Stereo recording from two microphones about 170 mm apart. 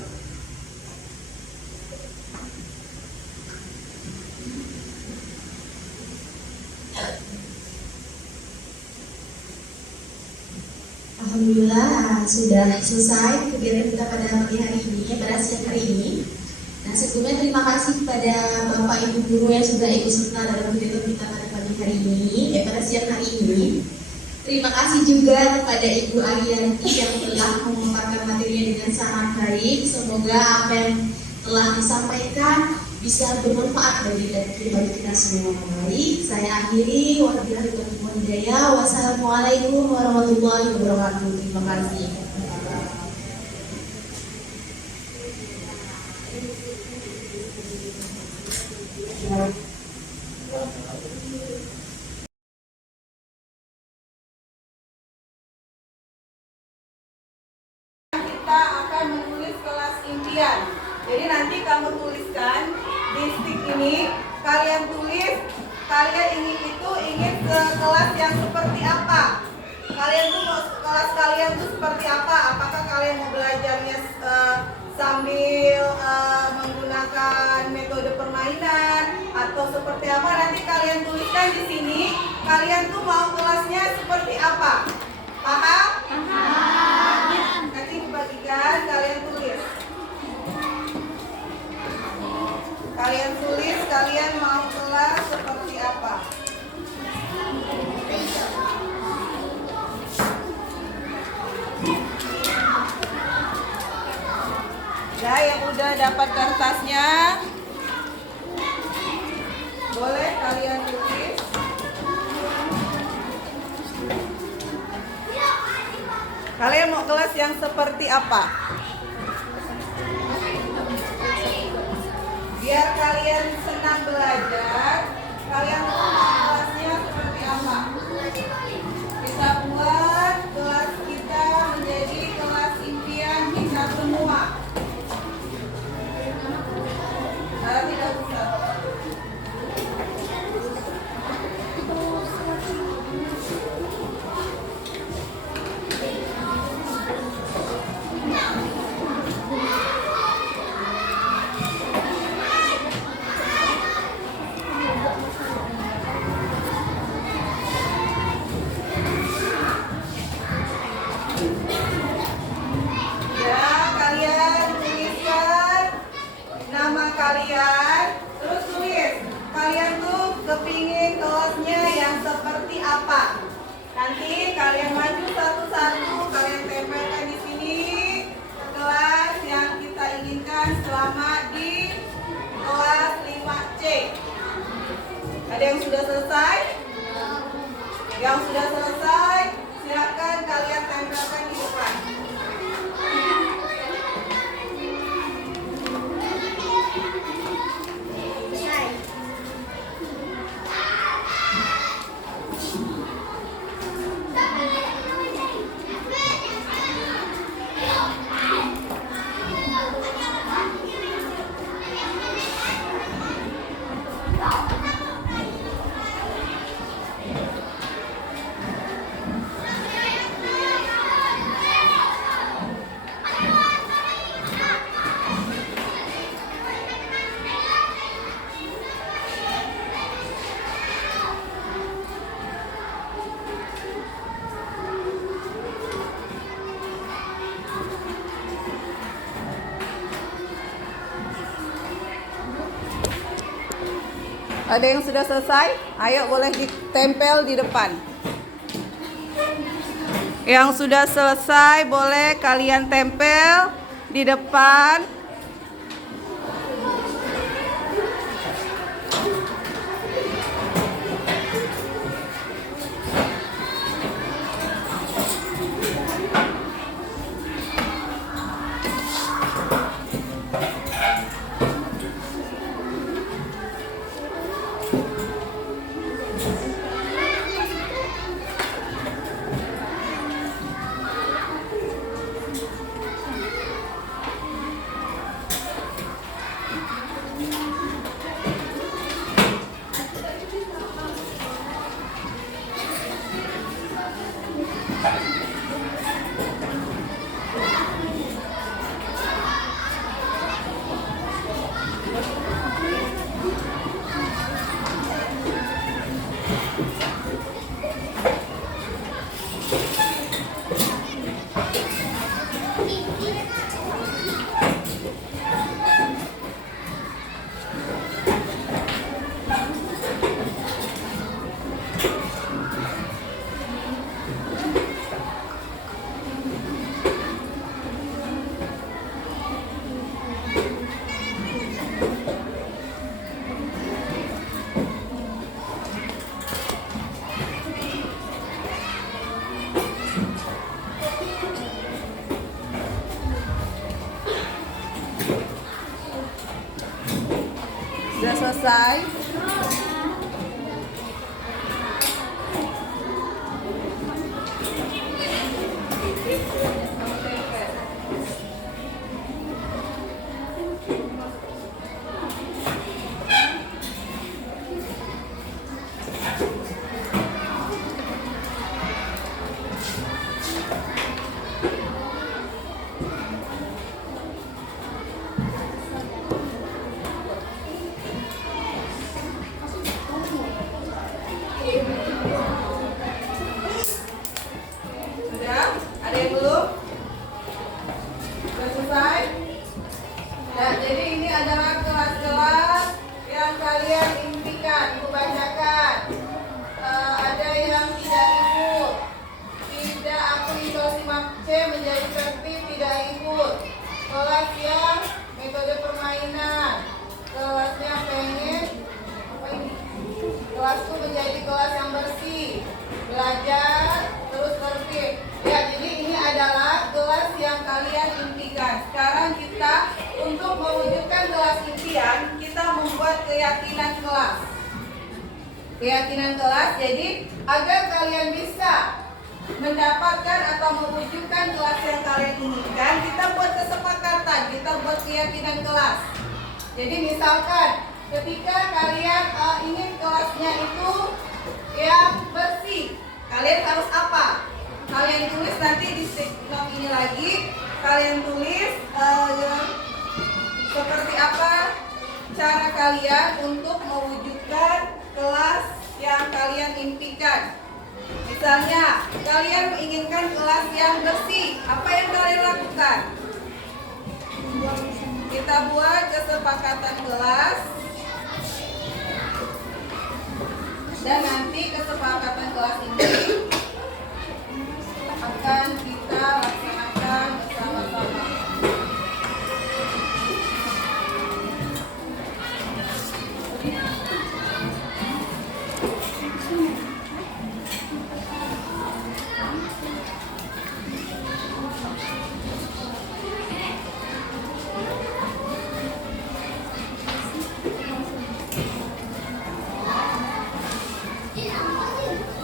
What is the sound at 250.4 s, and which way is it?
A woman's voice, centre (ahead or behind).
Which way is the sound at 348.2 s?
15° left (ahead or behind).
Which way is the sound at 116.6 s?
10° left (ahead or behind).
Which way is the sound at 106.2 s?
5° left (ahead or behind).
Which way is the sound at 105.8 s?
10° left (ahead or behind).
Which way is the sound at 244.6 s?
20° left (ahead or behind).